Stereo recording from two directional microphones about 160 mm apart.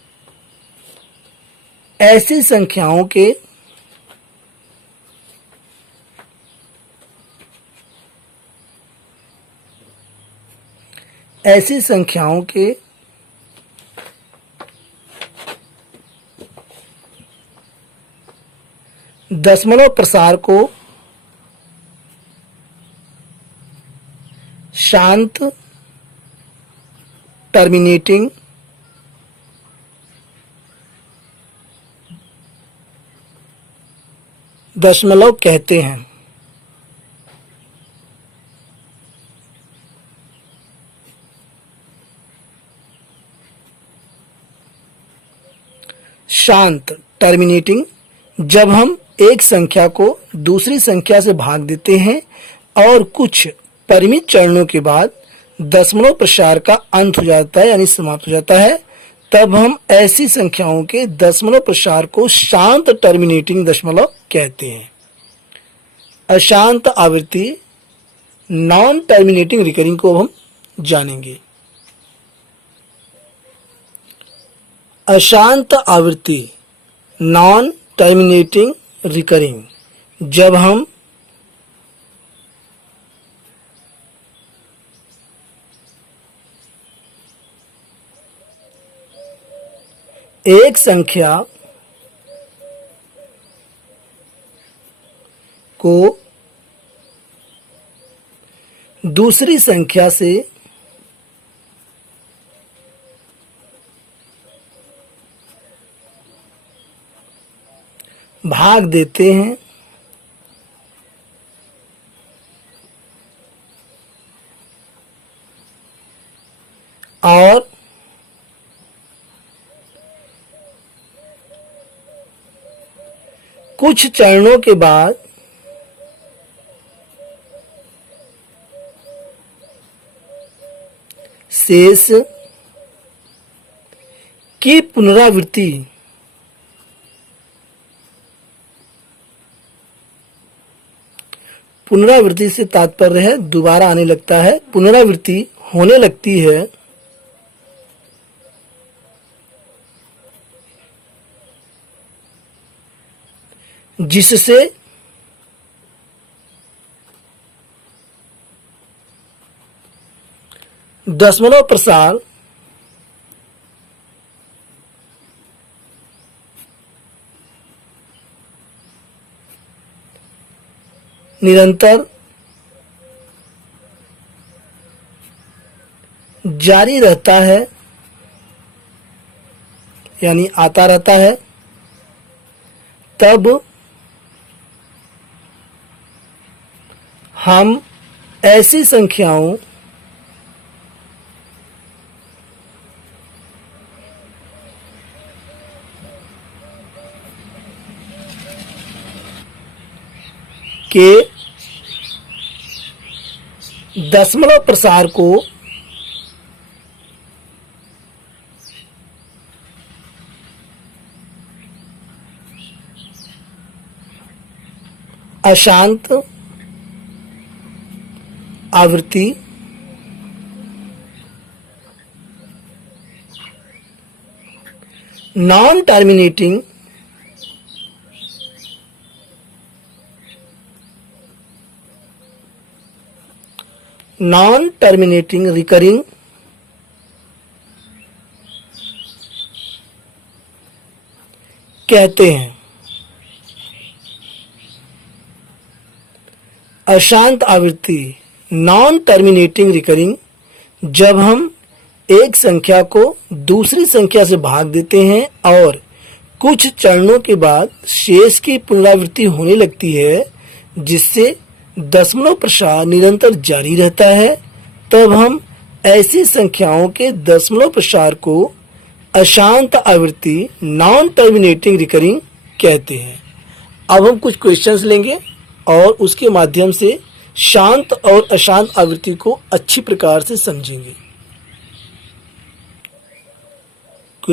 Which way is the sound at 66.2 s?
65° right (ahead or behind).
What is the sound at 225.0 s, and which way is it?
Speech, 65° right (ahead or behind).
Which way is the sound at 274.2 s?
30° right (ahead or behind).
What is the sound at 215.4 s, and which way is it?
Speech, 60° right (ahead or behind).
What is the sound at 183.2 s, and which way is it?
Speech, 55° right (ahead or behind).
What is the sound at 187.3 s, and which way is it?
Speech, 65° right (ahead or behind).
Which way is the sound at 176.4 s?
60° right (ahead or behind).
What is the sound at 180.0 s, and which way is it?
Speech, 55° right (ahead or behind).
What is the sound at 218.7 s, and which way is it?
Speech, 55° right (ahead or behind).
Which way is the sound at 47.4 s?
65° right (ahead or behind).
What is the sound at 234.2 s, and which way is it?
Speech, 55° right (ahead or behind).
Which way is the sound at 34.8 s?
45° right (ahead or behind).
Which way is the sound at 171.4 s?
55° right (ahead or behind).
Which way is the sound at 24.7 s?
75° right (ahead or behind).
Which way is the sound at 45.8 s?
65° right (ahead or behind).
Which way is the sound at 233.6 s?
45° right (ahead or behind).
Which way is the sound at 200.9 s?
50° right (ahead or behind).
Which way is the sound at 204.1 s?
60° right (ahead or behind).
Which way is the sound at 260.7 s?
60° right (ahead or behind).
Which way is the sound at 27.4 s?
60° right (ahead or behind).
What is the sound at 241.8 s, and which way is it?
A woman's voice, 50° right (ahead or behind).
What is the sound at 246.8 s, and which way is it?
Speech, 60° right (ahead or behind).